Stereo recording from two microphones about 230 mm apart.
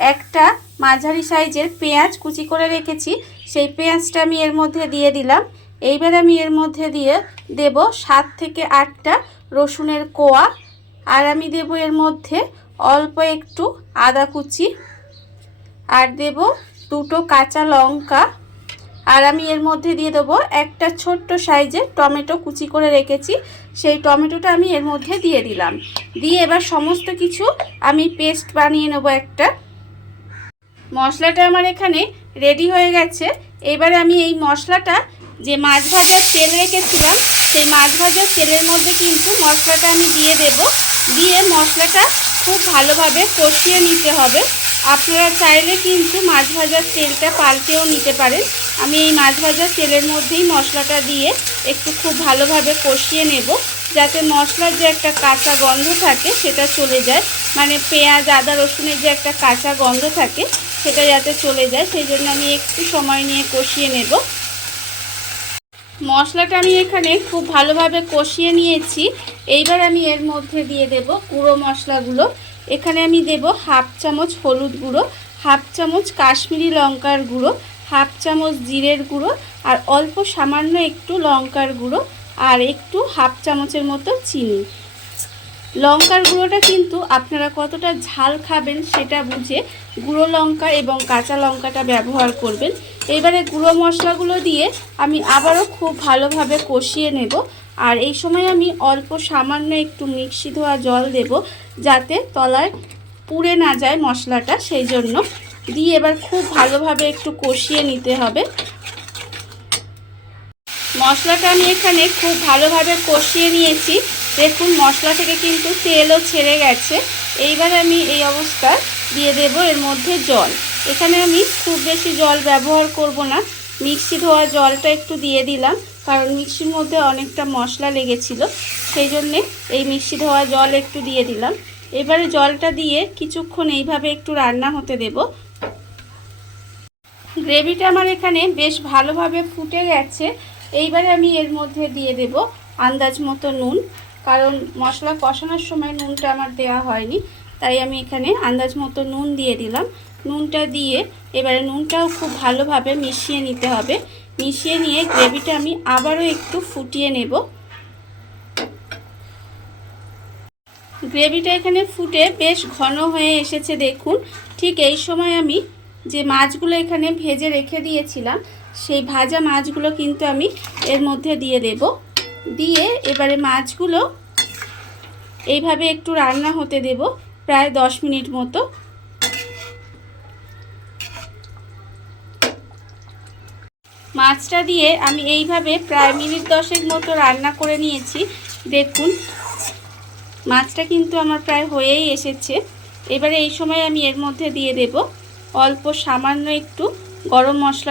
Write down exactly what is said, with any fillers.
একটা মাঝারি সাইজের পেঁয়াজ কুচি করে রেখেছি, সেই পেঁয়াজটা আমি এর মধ্যে দিয়ে দিলাম। এইবার আমি এর মধ্যে দিয়ে দেব সাত থেকে আটটা রসুনের কোয়া, আর আমি দেব এর মধ্যে অল্প একটু আদা কুচি, আর দেব দুটো কাঁচা লঙ্কা, আর আমি এর মধ্যে দিয়ে দেবো একটা ছোট্ট সাইজের টমেটো কুচি করে রেখেছি, সেই টমেটোটা আমি এর মধ্যে দিয়ে দিলাম। দিয়ে এবার সমস্ত কিছু আমি পেস্ট বানিয়ে নেব একটা। মশলাটা আমার এখানে রেডি হয়ে গেছে। এবারে আমি এই মশলাটা যে মাছ ভাজার তেল রেখেছিলাম সেই মাছ ভাজার তেলের মধ্যে কিন্তু মশলাটা আমি দিয়ে দেব। দিয়ে মশলাটা খুব ভালোভাবে কষিয়ে নিতে হবে। আপনারা চাইলে কিন্তু মাছ ভাজার তেলটা পাল্টেও নিতে পারেন। আমি এই মাছ ভাজার তেলের মধ্যেই মশলাটা দিয়ে একটু খুব ভালোভাবে কষিয়ে নেব, যাতে মশলার যে একটা কাঁচা গন্ধ থাকে সেটা চলে যায়, মানে পেঁয়াজ আদা রসুনের যে একটা কাঁচা গন্ধ থাকে সেটা যাতে চলে যায়, সেই জন্য আমি একটু সময় নিয়ে কষিয়ে নেব। মশলাটা আমি এখানে খুব ভালোভাবে কষিয়ে নিয়েছি। এইবার আমি এর মধ্যে দিয়ে দেব গুঁড়ো মশলাগুলো। এখানে আমি দেব হাফ চামচ হলুদ গুঁড়ো, হাফ চামচ কাশ্মীরি লঙ্কার গুঁড়ো, হাফ চামচ জিরের গুঁড়ো, আর অল্প সামান্য একটু লঙ্কার গুঁড়ো, আর একটু হাফ চামচের মতো চিনি। লঙ্কার গুঁড়োটা কিন্তু আপনারা কতটা ঝাল খাবেন সেটা বুঝে গুঁড়ো লঙ্কা এবং কাঁচা লঙ্কাটা ব্যবহার করবেন। এবারে গুঁড়ো মশলাগুলো দিয়ে আমি আবারও খুব ভালোভাবে কষিয়ে নেব। আর এই সময় আমি অল্প সামান্য একটু মিক্সি ধোয়া জল দেব, যাতে তলায় পুড়ে না যায় মশলাটা, সেই জন্য দিয়ে এবার খুব ভালোভাবে একটু কষিয়ে নিতে হবে। মশলাটা আমি এখানে খুব ভালোভাবে কষিয়ে নিয়েছি। দেখুন মশলা থেকে কিন্তু তেলও ছেড়ে গেছে। এইবার আমি এই অবস্থা দিয়ে দেব এর মধ্যে জল। এখানে আমি খুব বেশি জল ব্যবহার করব না, মিক্সি ধোয়া জলটা একটু দিয়ে দিলাম, কারণ মিক্সির মধ্যে অনেকটা মশলা লেগেছিল, সেই জন্যে এই মিক্সি ধোয়া জল একটু দিয়ে দিলাম। এবারে জলটা দিয়ে কিছুক্ষণ এইভাবে একটু রান্না হতে দেব। গ্রেভিটা আমার এখানে বেশ ভালোভাবে ফুটে গেছে। এইবারে আমি এর মধ্যে দিয়ে দেব আন্দাজ মতো নুন, কারণ মশলা কষানোর সময় নুনটা আমার দেওয়া হয়নি, তাই আমি এখানে আন্দাজ মতো নুন দিয়ে দিলাম। নুনটা দিয়ে এবারে নুনটাও খুব ভালোভাবে মিশিয়ে নিতে হবে। মিশিয়ে নিয়ে গ্রেভিটা আমি আবারও একটু ফুটিয়ে নেব। গ্রেভিটা এখানে ফুটে বেশ ঘন হয়ে এসেছে দেখুন। ঠিক এই সময় আমি যে মাছগুলো এখানে ভেজে রেখে দিয়েছিলাম সেই ভাজা মাছগুলো কিন্তু আমি এর মধ্যে দিয়ে দেব। দিয়ে এবারে মাছগুলো এইভাবে একটু রান্না হতে দেব প্রায় দশ মিনিট মতো। মাছটা দিয়ে আমি এইভাবে প্রায় মিনিট দশেক মতো রান্না করে নিয়েছি। দেখুন মাছটা কিন্তু আমার প্রায় হয়েই এসেছে। এবারে এই সময় আমি এর মধ্যে দিয়ে দেব অল্প সামান্য একটু গরম মশলা।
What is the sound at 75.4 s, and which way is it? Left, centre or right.
A woman's voice, centre.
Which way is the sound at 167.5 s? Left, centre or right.
Centre.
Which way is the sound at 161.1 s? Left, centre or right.
Centre.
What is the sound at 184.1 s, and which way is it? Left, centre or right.
A woman's voice, centre.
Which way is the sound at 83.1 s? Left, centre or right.
Centre.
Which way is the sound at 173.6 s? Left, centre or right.
Centre.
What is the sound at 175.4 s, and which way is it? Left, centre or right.
Speech, centre.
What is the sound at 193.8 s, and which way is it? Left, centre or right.
A woman's voice, centre.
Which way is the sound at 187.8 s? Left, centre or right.
Centre.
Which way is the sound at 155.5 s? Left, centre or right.
Centre.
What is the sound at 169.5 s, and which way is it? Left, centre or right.
A woman's voice, centre.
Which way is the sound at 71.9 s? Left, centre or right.
Centre.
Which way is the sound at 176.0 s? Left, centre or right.
Centre.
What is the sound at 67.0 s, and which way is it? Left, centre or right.
A woman's voice, centre.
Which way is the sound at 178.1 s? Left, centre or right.
Centre.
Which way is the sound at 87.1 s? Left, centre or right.
Centre.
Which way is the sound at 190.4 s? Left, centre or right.
Centre.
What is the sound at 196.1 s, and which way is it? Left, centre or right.
A woman's voice, centre.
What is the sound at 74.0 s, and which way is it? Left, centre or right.
Speech, right.